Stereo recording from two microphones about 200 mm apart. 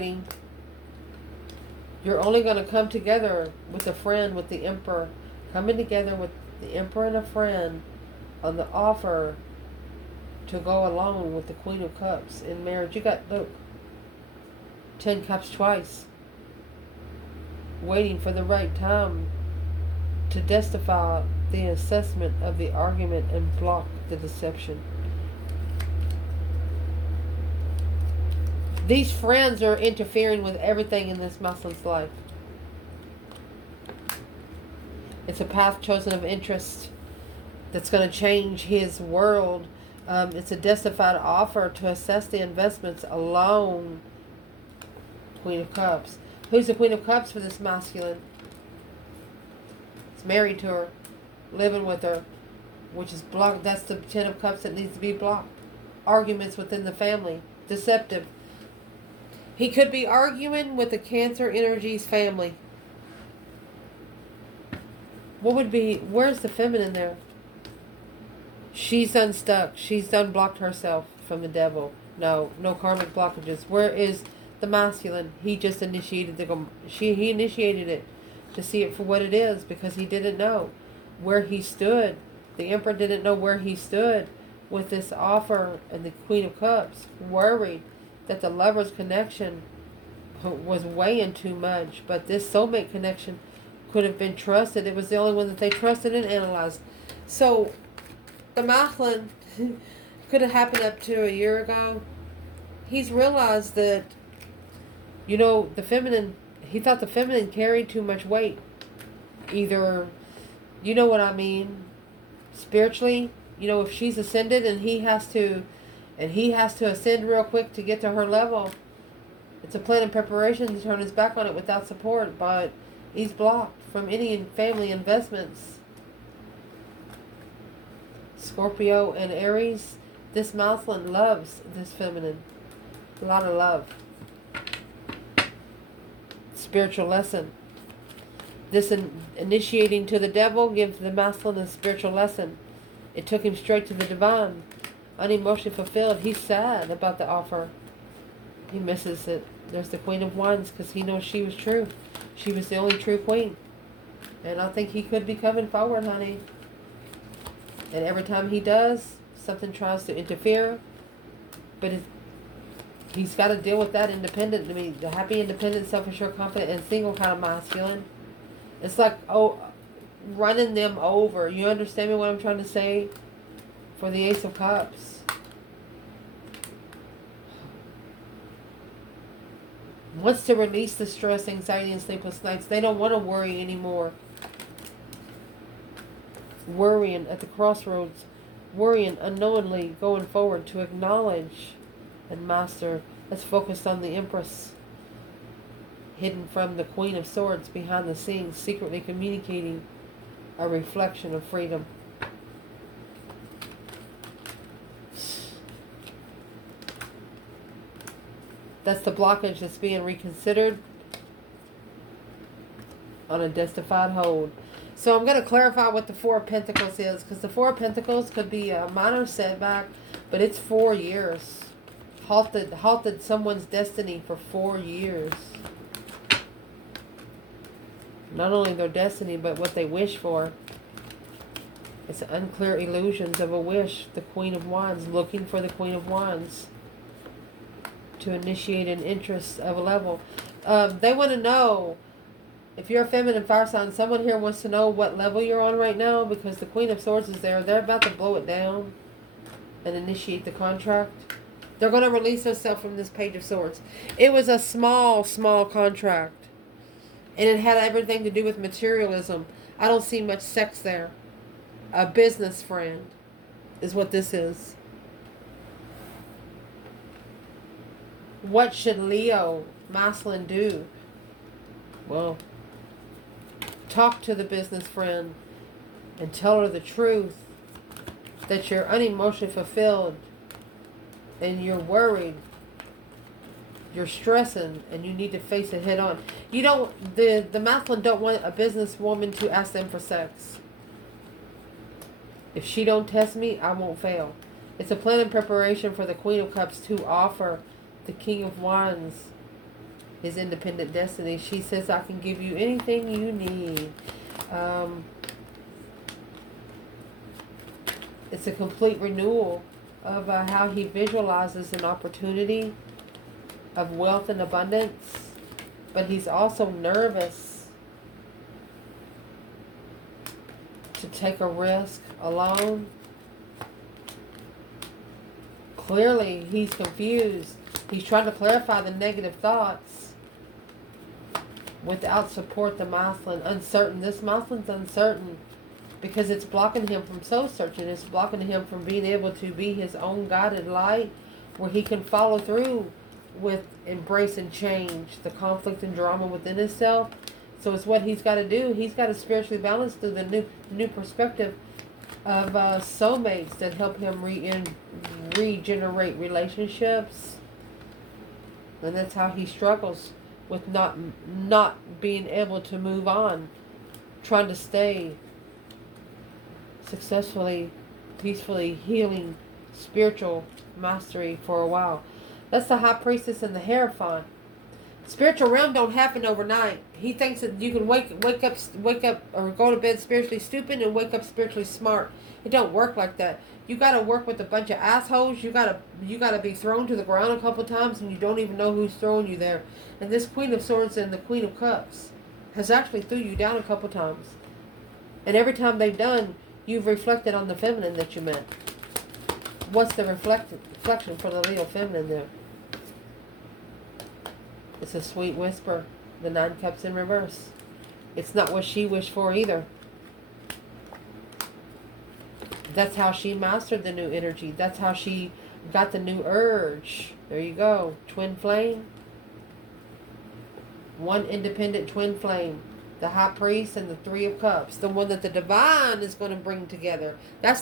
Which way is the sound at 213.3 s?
30° right (ahead or behind).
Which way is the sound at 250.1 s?
35° right (ahead or behind).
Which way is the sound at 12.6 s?
35° right (ahead or behind).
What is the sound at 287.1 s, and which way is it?
Speech, 40° right (ahead or behind).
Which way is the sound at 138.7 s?
35° right (ahead or behind).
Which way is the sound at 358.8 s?
35° right (ahead or behind).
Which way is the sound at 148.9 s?
35° right (ahead or behind).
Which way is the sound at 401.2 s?
40° right (ahead or behind).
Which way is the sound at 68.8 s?
40° right (ahead or behind).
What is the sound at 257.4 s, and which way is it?
Speech, 45° right (ahead or behind).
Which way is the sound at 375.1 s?
35° right (ahead or behind).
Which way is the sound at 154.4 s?
35° right (ahead or behind).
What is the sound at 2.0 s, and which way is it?
Speech, 30° right (ahead or behind).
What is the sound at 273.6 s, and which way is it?
Speech, 35° right (ahead or behind).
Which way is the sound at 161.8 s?
35° right (ahead or behind).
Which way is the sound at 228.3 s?
35° right (ahead or behind).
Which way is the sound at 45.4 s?
35° right (ahead or behind).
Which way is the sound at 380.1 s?
45° right (ahead or behind).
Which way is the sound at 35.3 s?
30° right (ahead or behind).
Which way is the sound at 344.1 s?
35° right (ahead or behind).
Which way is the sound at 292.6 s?
35° right (ahead or behind).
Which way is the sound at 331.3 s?
20° right (ahead or behind).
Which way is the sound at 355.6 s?
35° right (ahead or behind).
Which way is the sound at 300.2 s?
40° right (ahead or behind).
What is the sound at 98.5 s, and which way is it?
Speech, 50° right (ahead or behind).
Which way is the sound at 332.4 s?
35° right (ahead or behind).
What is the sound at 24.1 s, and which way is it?
Speech, 35° right (ahead or behind).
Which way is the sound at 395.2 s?
35° right (ahead or behind).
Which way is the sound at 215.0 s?
40° right (ahead or behind).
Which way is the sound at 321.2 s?
35° right (ahead or behind).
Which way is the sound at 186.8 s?
35° right (ahead or behind).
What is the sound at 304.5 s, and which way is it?
Speech, 40° right (ahead or behind).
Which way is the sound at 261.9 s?
45° right (ahead or behind).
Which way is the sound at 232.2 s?
40° right (ahead or behind).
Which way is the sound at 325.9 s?
35° right (ahead or behind).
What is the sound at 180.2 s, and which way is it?
A woman's voice, 35° right (ahead or behind).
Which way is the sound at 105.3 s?
35° right (ahead or behind).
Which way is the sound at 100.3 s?
50° right (ahead or behind).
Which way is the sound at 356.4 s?
35° right (ahead or behind).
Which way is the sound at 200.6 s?
35° right (ahead or behind).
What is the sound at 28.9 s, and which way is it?
Speech, 30° right (ahead or behind).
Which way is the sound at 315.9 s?
35° right (ahead or behind).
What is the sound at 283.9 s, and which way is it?
Speech, 40° right (ahead or behind).